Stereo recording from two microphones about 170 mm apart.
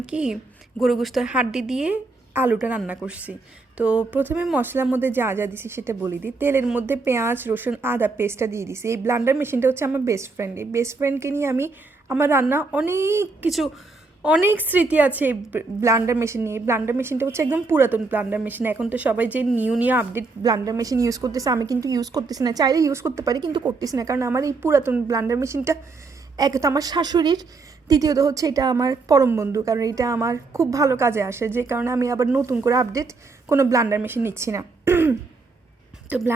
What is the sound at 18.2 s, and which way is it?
A woman's voice, 10° right (ahead or behind).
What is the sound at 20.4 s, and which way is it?
A woman's voice, 20° right (ahead or behind).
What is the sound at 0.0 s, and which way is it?
A woman's voice, 5° right (ahead or behind).